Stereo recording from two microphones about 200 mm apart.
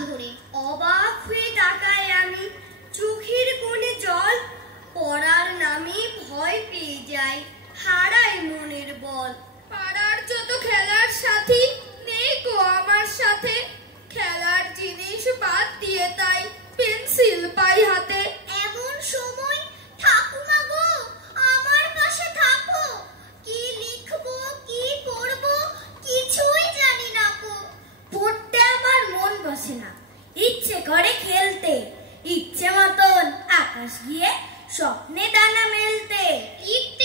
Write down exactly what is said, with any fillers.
ধরে অবাক হয়ে তাকাই আমি, চোখের কোণে জল, পড়ার নামে ভয় পেয়ে যাই, হারাই মনের বল। পাড়ার যত খেলার সাথী নেই গো আমার সাথে, খেলার জিনিস বাদ দিয়ে তাই পেন্সিল পাই হাতে। এমন সময় ঠাকুমা গো আমার পাশে থাকো, কি লিখবো কি পড়বো কিছুই জানি না গো। পড়তে আমার মন বসে না, ইচ্ছে করে খেলতে, ইচ্ছে মতন আকাশ গিয়ে স্বপ্নে দানা মেলতে।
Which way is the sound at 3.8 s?
55° right (ahead or behind).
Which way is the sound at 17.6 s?
55° right (ahead or behind).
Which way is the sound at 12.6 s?
60° right (ahead or behind).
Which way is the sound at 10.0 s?
60° right (ahead or behind).